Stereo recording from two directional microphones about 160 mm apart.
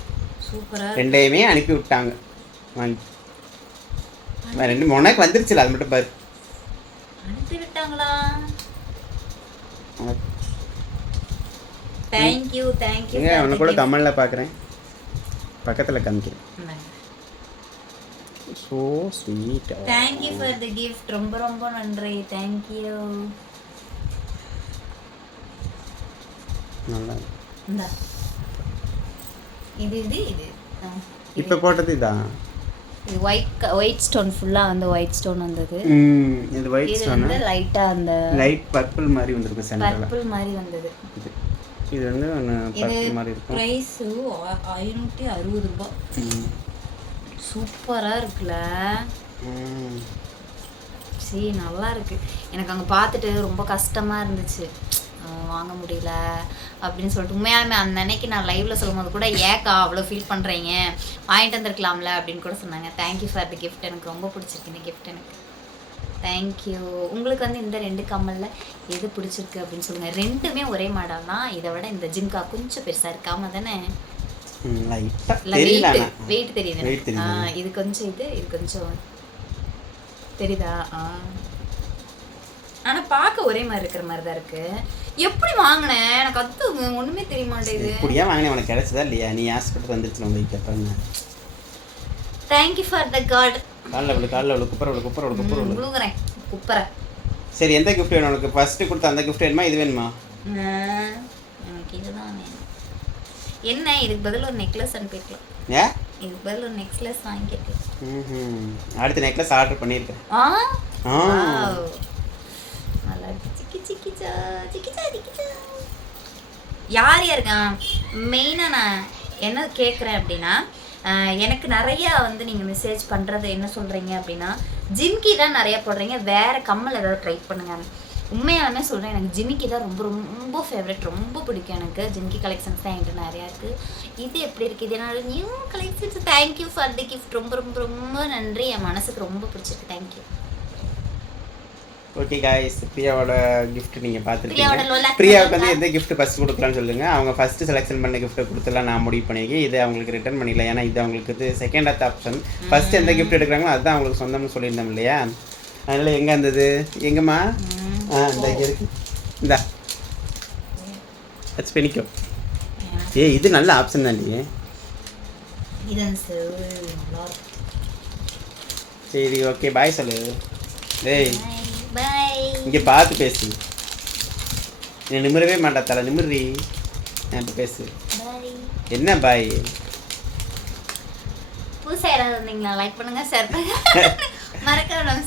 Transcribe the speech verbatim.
சூப்பராக ரெண்டையுமே அனுப்பி விட்டாங்க. ரெண்டு மூணு நாளைக்கு வந்துருச்சுல, அது மட்டும் பாரு. அனுப்பி விட்டாங்களா? Thank you thank you. அவனை கூட தமிழில் பார்க்குறேன், பக்கத்தில் காமிக்கிறேன். So sweet. Thank you for the gift. ரொம்ப ரொம்ப நன்றி. தேங்க்யூ. நல்லா இந்தா. இது இது இது இப்போ போட்டது இதான். இது ஒயிட் ஒயிட் ஸ்டோன், ஃபுல்லாக வந்து ஒயிட் ஸ்டோன் வந்தது. ம் இது ஒயிட் ஸ்டோன். இது வந்து லைட்டா அந்த லைட் பர்பிள் மாதிரி வந்திருக்கு சென்டர்ல. பர்பிள் மாதிரி வந்தது. இது இது வந்து பர்பிள் மாதிரி இருக்கு. பிரைஸ் ஐநூற்று அறுபது ரூபாய். ம் சூப்பரா இருக்குல. ம் சீ நல்லா இருக்கு. எனக்கு அங்க பார்த்துட்டு ரொம்ப கஷ்டமா இருந்துச்சு, வாங்க முடியல அப்படின்னு சொல்லிட்டு. உண்மையாலுமே அந்த அன்னைக்கு நான் லைவ்ல சொல்லும்போது கூட ஏக்கா அவ்வளோ ஃபீல் பண்ணுறீங்க, வாங்கிட்டு வந்துருக்கலாம்ல அப்படின்னு கூட சொன்னாங்க. Thank you for the gift. எனக்கு ரொம்ப பிடிச்சிருக்கு இந்த கிஃப்ட். எனக்கு தேங்க்யூ. உங்களுக்கு வந்து இந்த ரெண்டு கம்மலில் எது பிடிச்சிருக்கு அப்படின்னு சொல்லுங்கள். ரெண்டுமே ஒரே மாடல் தான். இதை விட இந்த ஜிம்கா கொஞ்சம் பெருசாக இருக்காம தானே, வெயிட் வெயிட் தெரியுது. ஆ இது கொஞ்சம் இது இது கொஞ்சம் தெரியுதா? ஆ ஆனால் பார்க்க ஒரே மாதிரி இருக்கிற மாதிரி தான் இருக்கு. எப்படி வாங்கினேன் எனக்கு அது ஒன்றுமே தெரிய மாட்டேங்குது. எப்படியா வாங்கினேன்? உனக்கு கிடைச்சதா இல்லையா? நீ ஹாஸ்பிட்டல் வந்துருச்சு உங்களுக்கு கேட்பாங்க. Thank you for the God. காலில் அவளுக்கு காலில் அவளுக்கு குப்பரை அவளுக்கு குப்பரை அவளுக்கு குப்பரை விழுங்குறேன் குப்பரை. சரி எந்த கிஃப்ட் வேணும் உனக்கு? ஃபர்ஸ்ட் கொடுத்த அந்த கிஃப்ட் வேணுமா, இது வேணுமா? எனக்கு இதுதான் வேணும். என்ன இதுக்கு பதில் ஒரு நெக்லஸ் அனுப்பிக்கலாம். ஏ இதுக்கு பதில் ஒரு நெக்லஸ் வாங்கிக்கலாம். ம் அடுத்த நெக்லஸ் ஆர்டர் பண்ணியிருக்கேன். ஆ ஆ நல்லா சிக்கி சிக்கிச்சா சிக்கிச்சா சிக்கிச்சா. யார் யாருக்கா மெயினாக நான் என்ன கேட்குறேன் அப்படின்னா, எனக்கு நிறையா வந்து நீங்கள் மெசேஜ் பண்ணுறது என்ன சொல்கிறீங்க அப்படின்னா, ஜிமிக்கி தான் நிறையா போடுறீங்க, வேறு கம்மல் ஏதாவது ட்ரை பண்ணுங்கள். உண்மையாலுமே சொல்கிறேன், எனக்கு ஜிமிக்கி தான் ரொம்ப ரொம்ப ஃபேவரட், ரொம்ப பிடிக்கும். எனக்கு ஜிமிக்கி கலெக்ஷன்ஸ் தான் என்கிட்ட நிறையா இருக்குது. இது எப்படி இருக்குது? இது என்னோட new collections. Thank you for the gift. ரொம்ப ரொம்ப ரொம்ப நன்றி. என் மனசுக்கு ரொம்ப பிடிச்சிருக்கு. தேங்க்யூ. ஓகே காய்ஸ், பிரியாவோட கிஃப்ட் நீங்கள் பார்த்துருக்கீங்க. பிரியாவுக்கு வந்து எந்த கிஃப்ட் ஃபஸ்ட் கொடுக்கலான்னு சொல்லுங்கள். அவங்க ஃபஸ்ட்டு செலெக்ஷன் பண்ண கிஃப்ட்டை கொடுத்துலாம் நான் முடிவு பண்ணிக்கேன். இது அவங்களுக்கு ரிட்டர்ன் பண்ணிக்கலாம். ஏன்னா இது அவங்களுக்கு இது செகண்ட் ஆத் ஆப்ஷன். ஃபஸ்ட்டு எந்த கிஃப்ட் எடுக்கிறாங்களோ அதுதான் அவங்களுக்கு சொந்தம்னு சொல்லியிருந்தோம் இல்லையா? அதனால் எங்கே இருந்தது? எங்கம்மா? ஆ இந்த இருக்கு. இந்தா வச்சு பண்ணிக்கோ. ஏ இது நல்ல ஆப்ஷன் தான். நீ சரி ஓகே பாய் சொல்லு. டேய் பாய். இங்கே பார்த்து பேசு. நீ நிமிரவே மாட்டா தலை. நிமிர்றி இப்போ பேசு. என்ன பாய்? புதுசாக யாராவது இருந்தீங்களா? லைக் பண்ணுங்கள், ஷேர் பண்ணுங்கள், மறக்காம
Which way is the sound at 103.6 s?
5° right (ahead or behind).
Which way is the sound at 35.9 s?
Centre (ahead or behind).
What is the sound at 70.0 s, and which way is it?
Speech, 5° right (ahead or behind).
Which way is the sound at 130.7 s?
5° right (ahead or behind).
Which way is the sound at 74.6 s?
15° left (ahead or behind).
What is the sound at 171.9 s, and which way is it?
Child singing, 5° right (ahead or behind).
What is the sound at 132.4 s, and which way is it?
A woman's voice, 5° right (ahead or behind).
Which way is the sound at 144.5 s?
Centre (ahead or behind).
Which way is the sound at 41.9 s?
15° left (ahead or behind).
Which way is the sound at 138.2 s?
5° right (ahead or behind).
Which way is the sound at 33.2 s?
15° right (ahead or behind).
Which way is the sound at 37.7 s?
30° left (ahead or behind).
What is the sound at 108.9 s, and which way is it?
Speech, 10° left (ahead or behind).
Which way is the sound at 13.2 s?
15° left (ahead or behind).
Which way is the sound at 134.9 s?
5° right (ahead or behind).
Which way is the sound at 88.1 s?
15° left (ahead or behind).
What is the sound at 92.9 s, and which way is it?
A woman's voice, 5° right (ahead or behind).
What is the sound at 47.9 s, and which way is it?
A woman's voice, centre (ahead or behind).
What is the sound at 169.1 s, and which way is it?
Speech, 20° left (ahead or behind).